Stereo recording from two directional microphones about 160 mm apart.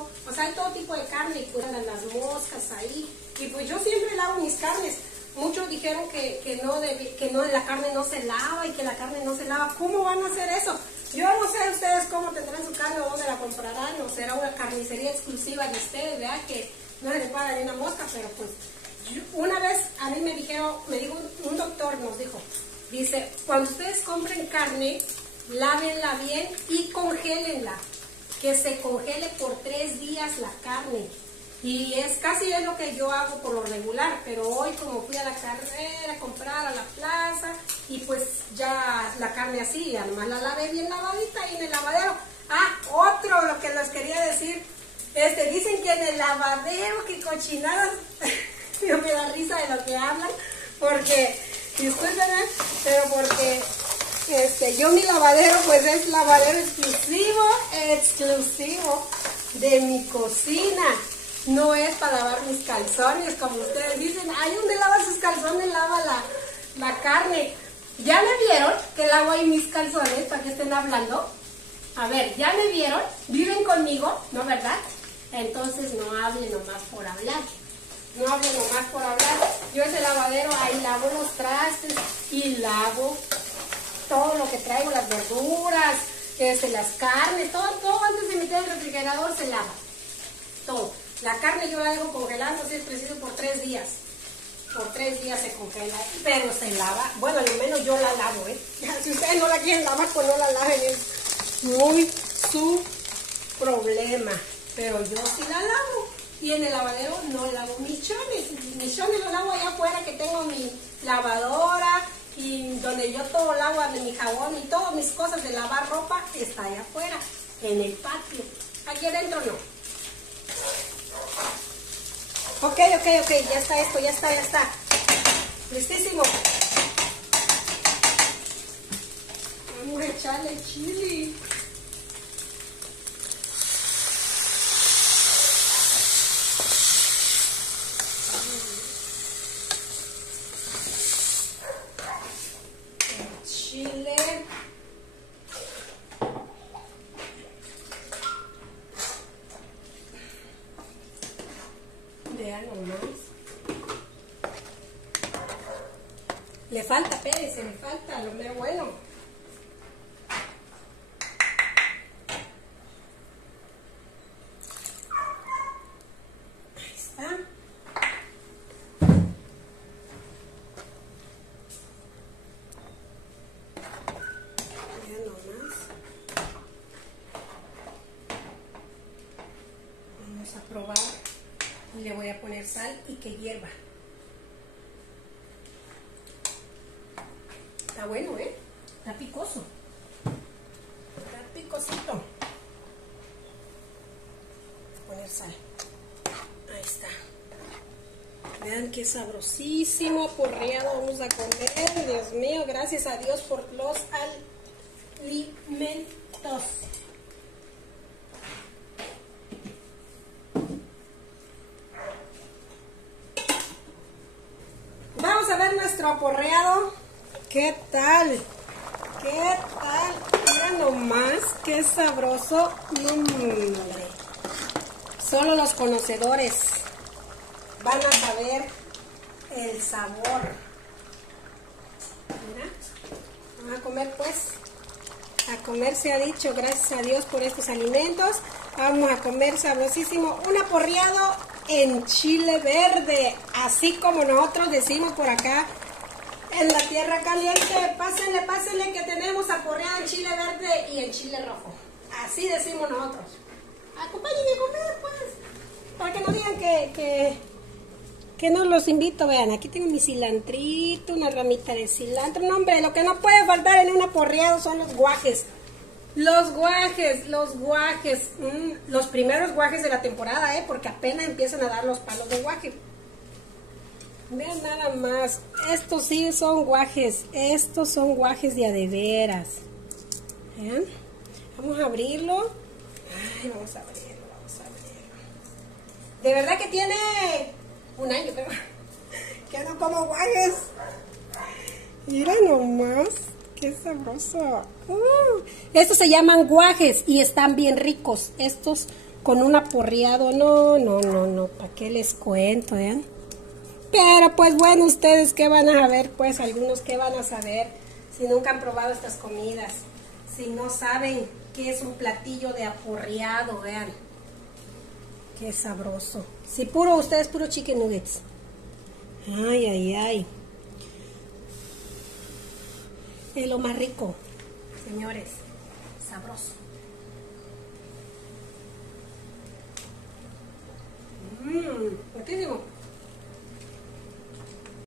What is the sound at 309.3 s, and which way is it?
A woman's voice, centre (ahead or behind).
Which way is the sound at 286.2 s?
Centre (ahead or behind).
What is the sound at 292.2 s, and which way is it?
A woman's voice, 50° right (ahead or behind).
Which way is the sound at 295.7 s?
40° right (ahead or behind).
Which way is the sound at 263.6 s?
30° right (ahead or behind).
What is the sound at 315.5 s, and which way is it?
A woman's voice, 10° right (ahead or behind).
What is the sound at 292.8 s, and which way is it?
Speech, 60° right (ahead or behind).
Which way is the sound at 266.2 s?
5° left (ahead or behind).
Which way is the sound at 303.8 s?
55° right (ahead or behind).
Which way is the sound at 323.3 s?
40° right (ahead or behind).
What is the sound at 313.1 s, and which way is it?
A woman's voice, centre (ahead or behind).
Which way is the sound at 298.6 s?
45° right (ahead or behind).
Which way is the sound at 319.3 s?
45° right (ahead or behind).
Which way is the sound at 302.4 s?
75° right (ahead or behind).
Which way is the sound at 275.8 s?
35° right (ahead or behind).